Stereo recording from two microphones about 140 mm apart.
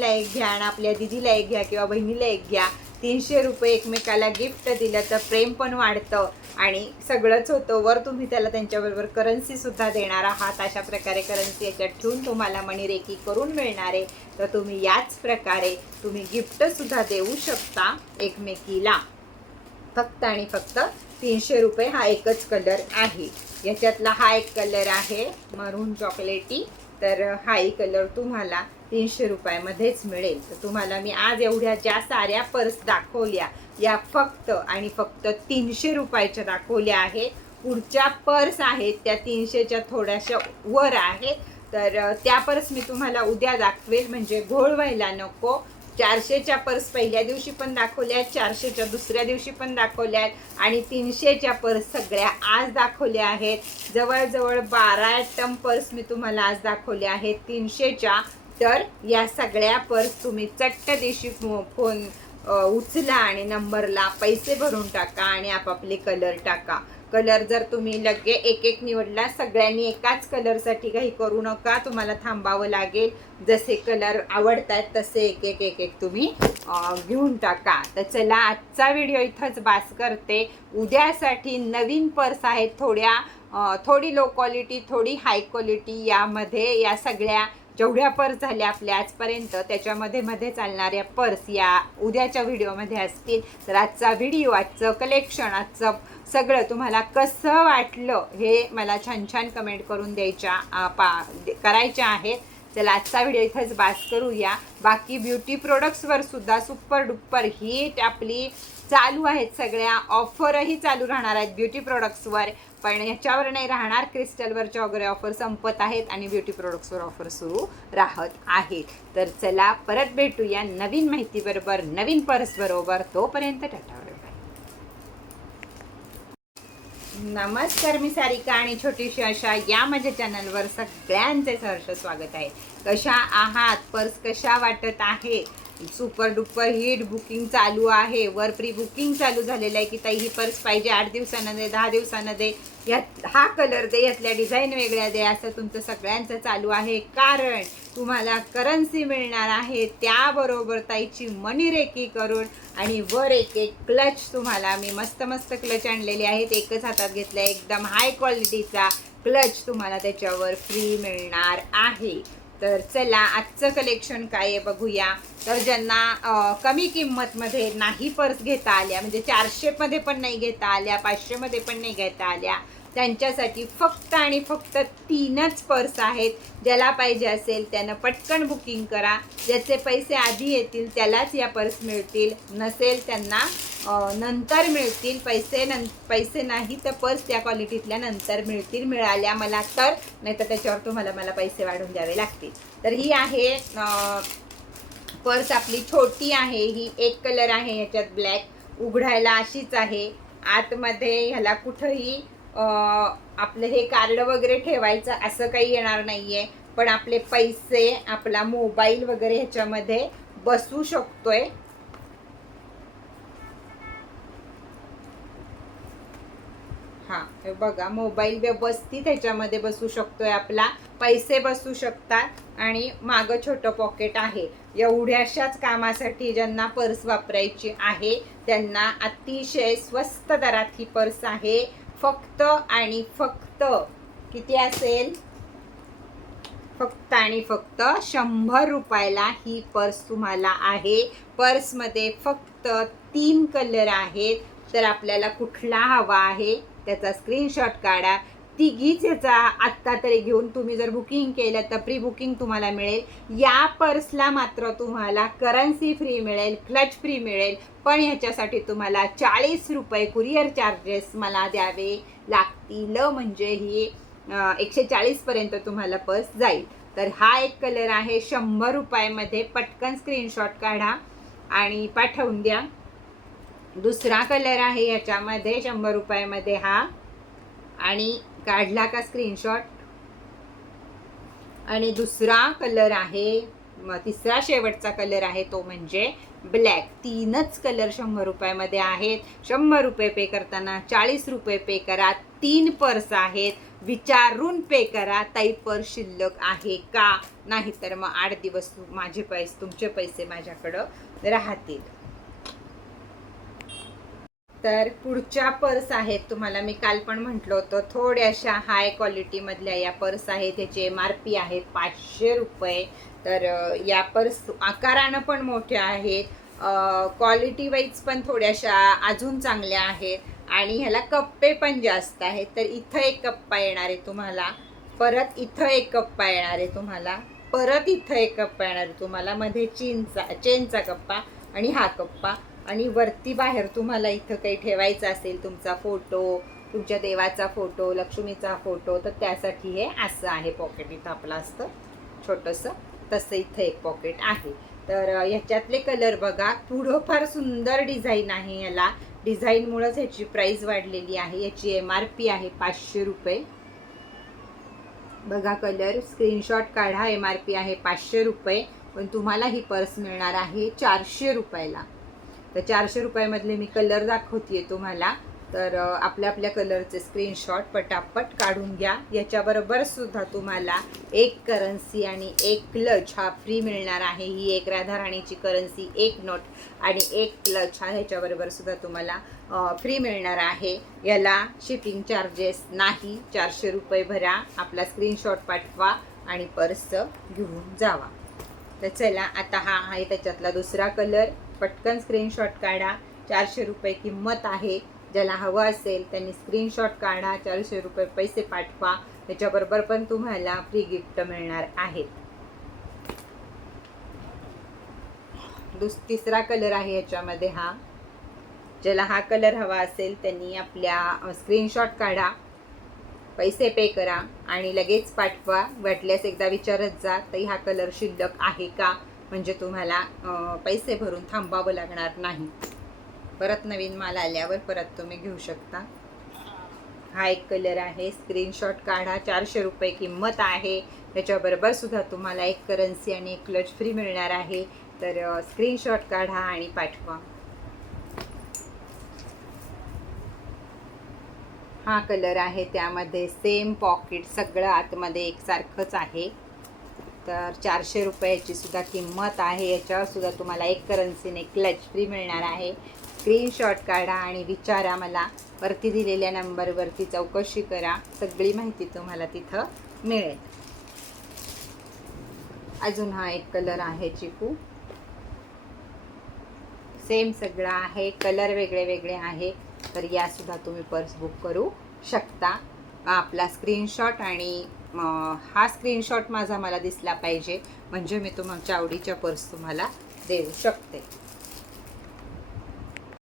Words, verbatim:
एक घ्या आणि आपल्या दिदीला एक घ्या किंवा बहिणीला एक घ्या. तीनशे रुपये एकमेकाला गिफ्ट दिलं तर प्रेम पण वाढतं आणि सगळंच होतं. वर तुम्ही त्याला त्यांच्याबरोबर करन्सीसुद्धा देणार आहात. अशा प्रकारे करन्सी याच्यात ठेवून तुम्हाला मनी रेकी करून मिळणार आहे. तर तुम्ही याच प्रकारे तुम्ही गिफ्टसुद्धा देऊ शकता एकमेकीला. फक्त आणि फक्त तीनशे रुपये हा एकच कलर आहे. याच्यातला हा एक कलर आहे मरून चॉकलेटी. तर हाही कलर तुम्हाला तीनशे रुपयामध्येच मिळेल. तर तुम्हाला मी आज एवढ्या ज्या साऱ्या पर्स दाखवल्या या फक्त आणि फक्त तीनशे रुपयाच्या दाखवल्या आहेत. पुढच्या पर्स आहेत त्या तीनशेच्या थोड्याशा वर आहेत. तर त्या पर्स मी तुम्हाला उद्या दाखवेल म्हणजे घोळ व्हायला नको. चारशेच्या पर्स पहिल्या दिवशी पण दाखवल्या आहेत, चारशेच्या दुसऱ्या दिवशी पण दाखवल्या आहेत आणि तीनशेच्या पर्स सगळ्या आज दाखवल्या आहेत. जवळजवळ बारा आयटम पर्स मी तुम्हाला आज दाखवल्या आहेत तीनशेच्या. तर या सगळ्या पर्स तुम्ही चट्ट दिवशी फोन उचला आणि नंबरला पैसे भरून टाका आणि आपापले कलर टाका. कलर जर तुम्ही लगे एक एक निवडला सगळ्यांनी एकाच कलरसाठी काही करू नका. तुम्हाला थांबावं लागेल. जसे कलर आवडत आहेत तसे एक एक एक एक तुम्ही घेऊन टाका. तर चला आजचा व्हिडिओ इथंच बास करते. उद्यासाठी नवीन पर्स आहेत थोड्या थोडी लो क्वालिटी थोडी हाय क्वालिटी. यामध्ये या सगळ्या जेवढ्या पर्स झाल्या आपल्या आजपर्यंत त्याच्यामध्ये मध्ये चालणाऱ्या पर्स या उद्याच्या व्हिडिओमध्ये असतील. तर आजचा व्हिडिओ आजचं कलेक्शन आजचं सगळं तुम्हाला कसं वाटलं हे मला छान छान कमेंट करून द्यायच्या पा करायच्या आहेत. चला आजचा व्हिडिओ इथंच बास करूया. बाकी ब्युटी प्रोडक्ट्सवर सुद्धा सुपर डुपर हिट आपली चालू आहेत. सगळ्या ऑफरही चालू राहणार आहेत ब्युटी प्रोडक्ट्सवर. पण ह्याच्यावर नाही राहणार. क्रिस्टलवरच्या वगैरे ऑफर संपत आहेत आणि ब्युटी प्रोडक्ट्सवर ऑफर सुरू राहत आहेत. तर चला परत भेटूया नवीन माहितीबरोबर नवीन पर्सबरोबर. तोपर्यंत टाटा. नमस्कार, मी सारिका आणि छोटीशी अशा या माझ्या चॅनलवर सगळ्यांचे सहर्ष स्वागत आहे. कशा आहात? पर्स कशा वाटत आहे? सुपर डुपर हिट बुकिंग चालू आहे. वर प्री बुकिंग चालू झालेलं आहे की ताई ही पर्स पाहिजे आठ दिवसानं दे दहा यात दे यात हा कलर दे यातल्या डिझाईन वेगळ्या दे असं तुमचं सगळ्यांचं चालू आहे. कारण तुम्हाला करन्सी मिळणार आहे त्याबरोबर ताईची मनी रेकी करून आणि वर एक एक क्लच तुम्हाला मी मस्त मस्त क्लच आणलेले आहेत. एकच हातात घेतला एकदम हाय क्वालिटीचा क्लच तुम्हाला त्याच्यावर फ्री मिळणार आहे. तर चला आजचं कलेक्शन काय आहे बघूया. तर ज्यांना कमी किंमतमध्ये नाही पर्स घेता आल्या म्हणजे चारशेमध्ये पण नाही घेता आल्या पाचशेमध्ये पण नाही घेता आल्या त्यांच्यासाठी फक्त आणि फक्त तीनच पर्स आहेत. ज्याला पाहिजे असेल त्यानं पटकन बुकिंग करा. ज्याचे पैसे आधी येतील त्यालाच या पर्स मिळतील. नसेल त्यांना नंतर मिळतील. पैसे नं पैसे नाही तर पर्स त्या क्वालिटीतल्या नंतर मिळतील. मिळाल्या मला तर नाही तर त्याच्यावर तुम्हाला मला पैसे वाढवून द्यावे लागतील. तर ही आहे पर्स आपली छोटी आहे. ही एक कलर आहे याच्यात ब्लॅक. उघडायला अशीच आहे. आतमध्ये ह्याला कुठंही आपलं हे कार्ड वगैरे ठेवायचं असं काही येणार नाही आहे. पण आपले पैसे आपला मोबाईल वगैरे ह्याच्यामध्ये बसू शकतोय. हां हे बघा मोबाईल व्यवस्थित ह्याच्यामध्ये बसू शकतोय. आपला पैसे बसू शकतात आणि मागं छोटं पॉकेट आहे. एवढ्याशाच कामासाठी ज्यांना पर्स वापरायची आहे त्यांना अतिशय स्वस्त दरात ही पर्स आहे. फक्त आणि फक्त किती असेल? फक्त आणि फक्त शंभर रुपयाला ही पर्स तुम्हाला आहे. पर्समध्ये फक्त तर तीन कलर आहेत, तर आपल्याला कुठला हवा आहे त्याचा स्क्रीनशॉट काढा. तिघीच ह्याचा आत्ता तरी घेऊन तुम्ही जर बुकिंग केलं तर प्री बुकिंग तुम्हाला मिळेल. या पर्सला मात्र तुम्हाला करन्सी फ्री मिळेल, क्लच फ्री मिळेल, पण ह्याच्यासाठी तुम्हाला चाळीस रुपये कुरिअर चार्जेस मला द्यावे लागतील, म्हणजे ही एकशे चाळीसपर्यंत तुम्हाला पर्स जाईल. तर हा एक कलर आहे शंभर रुपयामध्ये, पटकन स्क्रीनशॉट काढा आणि पाठवून द्या. दुसरा कलर आहे याच्यामध्ये शंभर रुपयामध्ये हा, आणि काढला का स्क्रीनशॉट. आणि दुसरा कलर आहे, तिसरा शेवटचा कलर आहे तो म्हणजे ब्लॅक. तीनच कलर शंभर रुपयामध्ये आहेत. शंभर रुपये पे करताना चाळीस रुपये पे करा. तीन पर्स आहेत, विचारून पे करा ताई पर्स शिल्लक आहे का, नाही तर मग आठ दिवस माझे पैसे तुमचे पैसे माझ्याकडं राहतील. तर पुढच्या पर्स आहेत, तुम्हाला मी काल पण म्हटलं होतं थोड्याशा हाय क्वालिटीमधल्या या पर्स आहेत. त्याचे एम आर पी आहे पाचशे रुपये. तर या पर्स आकारानं पण मोठ्या आहेत, क्वालिटी वाईज पण थोड्याशा अजून चांगल्या आहेत, आणि ह्याला कप्पे पण जास्त आहेत. तर इथं एक कप्पा येणार आहे तुम्हाला, परत इथं एक कप्पा येणार आहे तुम्हाला, परत इथं एक कप्पा येणार आहे तुम्हाला, मध्ये चीनचा चेनचा कप्पा आणि हा कप्पा, आणि वरती बाहेर तुम्हाला इथं काही ठेवायचं असेल तुमचा फोटो, तुमच्या देवाचा फोटो, लक्ष्मीचा फोटो, तर त्यासाठी हे असं आहे पॉकेट. इथं आपलं असतं छोटंसं, तसं इथं एक पॉकेट आहे. तर ह्याच्यातले कलर बघा, पुढं फार सुंदर डिझाईन आहे. याला डिझाईनमुळंच ह्याची प्राईस वाढलेली आहे. याची एम आर पी आहे पाचशे रुपये. बघा कलर, स्क्रीनशॉट काढा. एम आर पी आहे पाचशे रुपये, पण तुम्हाला ही पर्स मिळणार आहे चारशे रुपयाला. तर चारशे रुपयामधले मी कलर दाखवते तुम्हाला. तर आपल्या आपल्या कलरचे स्क्रीनशॉट पटापट काढून घ्या. याच्याबरोबर सुद्धा तुम्हाला एक करन्सी आणि एक क्लच हा फ्री मिळणार आहे. ही एक राधाराणीची करन्सी, एक नोट आणि एक क्लच हा ह्याच्याबरोबर सुद्धा तुम्हाला फ्री मिळणार आहे. याला शिपिंग चार्जेस नाही. चारशे रुपये भरा, आपला स्क्रीनशॉट पाठवा आणि पर्स घेऊन जावा. तर चला, आता हा आहे त्याच्यातला दुसरा कलर. पटकन स्क्रीनशॉट काढा. चारशे रुपये किंमत आहे. ज्याला हवं असेल त्यांनी स्क्रीनशॉट काढा, चारशे रुपये पैसे पाठवा. त्याच्याबरोबर पण तुम्हाला फ्री गिफ्ट मिळणार आहे. दुस तिसरा कलर आहे याच्यामध्ये हा. ज्याला हा कलर हवा असेल त्यांनी आपल्या स्क्रीनशॉट काढा, पैसे पे करा आणि लगेच पाठवा. वाटल्यास एकदा विचारत जा ताई हा कलर शिल्लक आहे का, म्हणजे तुम्हाला पैसे भरून थांबावं लागणार नाही. परत नवीन माल आल्यावर परत तुम्ही घेऊ शकता. हा एक कलर आहे. स्क्रीनशॉट काढा. चारशे रुपये किंमत आहे. त्याच्याबरोबर सुद्धा तुम्हाला एक करन्सी आणि एक क्लच फ्री मिळणार आहे. तर स्क्रीनशॉट काढा आणि पाठवा. हा कलर आहे, त्यामध्ये सेम पॉकेट, सगळं आतमध्ये एकसारखंच आहे. तर चारशे रुपयाची सुद्धा किंमत आहे. याच्यावर सुद्धा तुम्हाला एक करन्सीने क्लच फ्री मिळणार आहे. स्क्रीनशॉट काढा आणि विचारा मला. वरती दिलेल्या नंबरवरती चौकशी करा, सगळी माहिती तुम्हाला तिथं मिळेल. अजून हा एक कलर आहे चिकू. सेम सगळं आहे, कलर वेगळे वेगळे आहे. तर या सुद्धा तुम्ही पर्स बुक करू शकता. आपला स्क्रीनशॉट आणि हा स्क्रीनशॉट माझा मला दिसला पाहिजे, म्हणजे मी तुमच्या आवडीच्या पर्स तुम्हाला देऊ शकते.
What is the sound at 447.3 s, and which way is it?
A woman's voice, centre (ahead or behind).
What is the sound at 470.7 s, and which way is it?
A woman's voice, 10° left (ahead or behind).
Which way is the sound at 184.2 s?
5° left (ahead or behind).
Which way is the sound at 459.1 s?
Centre (ahead or behind).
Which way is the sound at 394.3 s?
10° left (ahead or behind).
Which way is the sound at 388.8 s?
5° left (ahead or behind).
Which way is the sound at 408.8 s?
Centre (ahead or behind).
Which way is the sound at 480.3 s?
15° left (ahead or behind).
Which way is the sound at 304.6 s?
10° left (ahead or behind).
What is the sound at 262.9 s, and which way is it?
A woman's voice, 10° left (ahead or behind).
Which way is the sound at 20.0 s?
10° left (ahead or behind).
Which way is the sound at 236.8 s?
5° left (ahead or behind).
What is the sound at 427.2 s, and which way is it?
A woman's voice, centre (ahead or behind).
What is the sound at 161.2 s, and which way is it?
A child's voice, 10° left (ahead or behind).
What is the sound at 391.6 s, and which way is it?
A woman's voice, 15° left (ahead or behind).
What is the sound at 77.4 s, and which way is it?
A woman's voice, 10° left (ahead or behind).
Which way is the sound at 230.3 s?
10° left (ahead or behind).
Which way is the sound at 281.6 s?
10° left (ahead or behind).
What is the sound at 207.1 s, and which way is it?
A woman's voice, 10° left (ahead or behind).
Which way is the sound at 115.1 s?
5° left (ahead or behind).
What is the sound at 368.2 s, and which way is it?
Speech, 10° left (ahead or behind).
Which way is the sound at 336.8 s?
10° left (ahead or behind).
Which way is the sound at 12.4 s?
5° left (ahead or behind).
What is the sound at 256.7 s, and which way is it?
A woman's voice, 5° left (ahead or behind).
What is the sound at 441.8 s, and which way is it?
Speech, 5° left (ahead or behind).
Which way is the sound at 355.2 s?
10° left (ahead or behind).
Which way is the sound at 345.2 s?
5° left (ahead or behind).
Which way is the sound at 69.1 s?
10° left (ahead or behind).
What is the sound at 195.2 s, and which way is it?
A woman's voice, centre (ahead or behind).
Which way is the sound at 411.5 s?
Centre (ahead or behind).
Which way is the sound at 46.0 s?
5° left (ahead or behind).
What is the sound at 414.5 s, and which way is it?
A woman's voice, centre (ahead or behind).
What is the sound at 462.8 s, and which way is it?
A woman's voice, 10° left (ahead or behind).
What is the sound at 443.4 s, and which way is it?
Speech, 5° left (ahead or behind).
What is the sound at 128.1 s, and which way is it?
A woman's voice, 10° left (ahead or behind).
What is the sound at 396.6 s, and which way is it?
A woman's voice, 10° left (ahead or behind).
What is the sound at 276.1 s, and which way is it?
A woman's voice, 10° left (ahead or behind).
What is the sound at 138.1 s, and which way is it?
A woman's voice, 5° left (ahead or behind).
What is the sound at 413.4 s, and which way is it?
A woman's voice, 5° right (ahead or behind).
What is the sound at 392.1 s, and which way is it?
A woman's voice, 10° right (ahead or behind).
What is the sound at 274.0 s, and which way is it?
A woman's voice, 5° left (ahead or behind).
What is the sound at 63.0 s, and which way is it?
A woman's voice, 10° left (ahead or behind).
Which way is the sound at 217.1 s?
10° left (ahead or behind).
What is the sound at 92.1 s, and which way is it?
A woman's voice, 5° left (ahead or behind).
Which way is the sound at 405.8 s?
10° left (ahead or behind).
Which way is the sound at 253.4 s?
10° left (ahead or behind).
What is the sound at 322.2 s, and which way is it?
A woman's voice, 5° left (ahead or behind).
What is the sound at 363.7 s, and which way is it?
A woman's voice, 15° left (ahead or behind).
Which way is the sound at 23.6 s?
10° left (ahead or behind).